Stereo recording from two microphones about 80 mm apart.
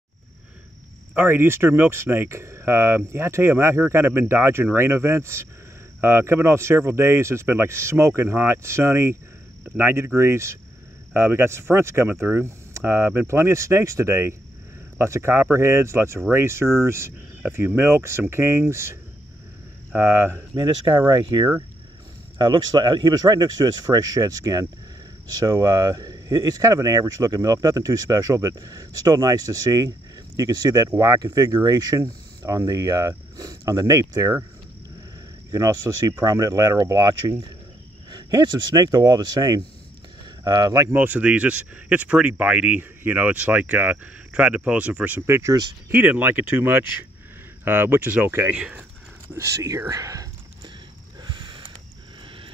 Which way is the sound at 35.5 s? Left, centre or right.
Right.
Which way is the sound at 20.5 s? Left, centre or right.
Right.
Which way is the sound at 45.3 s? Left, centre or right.
Right.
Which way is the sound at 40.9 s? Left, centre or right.
Right.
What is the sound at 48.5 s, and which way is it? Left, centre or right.
Speech, centre.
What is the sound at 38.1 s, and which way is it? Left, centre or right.
Speech, right.